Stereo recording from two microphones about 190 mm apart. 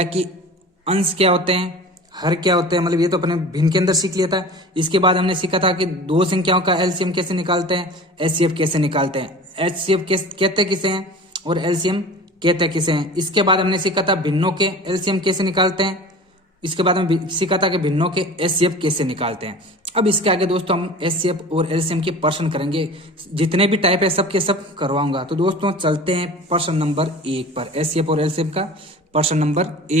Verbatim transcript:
कि अंश क्या होते हैं, हर क्या होते हैं, मतलब ये तो अपने भिन्न के अंदर सीख लिया था। इसके बाद हमने सीखा था कि दो संख्याओं का एलसीएम कैसे निकालते हैं, एचसीएफ कैसे निकालते हैं, एचसीएफ कहते किसे हैं और एलसीएम कहते किसे हैं। इसके बाद हमने सीखा था भिन्नों के एलसीएम कैसे निकालते हैं। इसके बाद हमने सीखा था कि भिन्नों के एचसीएफ कैसे निकालते हैं। अब इसके आगे दोस्तों हम एचसीएफ और एलसीएम के प्रश्न करेंगे, जितने भी टाइप है सब के सब करवाऊंगा। तो दोस्तों चलते हैं प्रश्न नंबर एक पर, एचसीएफ और एलसीएम का प्रश्न नंबर एक।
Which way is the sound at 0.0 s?
30° right (ahead or behind).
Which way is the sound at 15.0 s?
25° right (ahead or behind).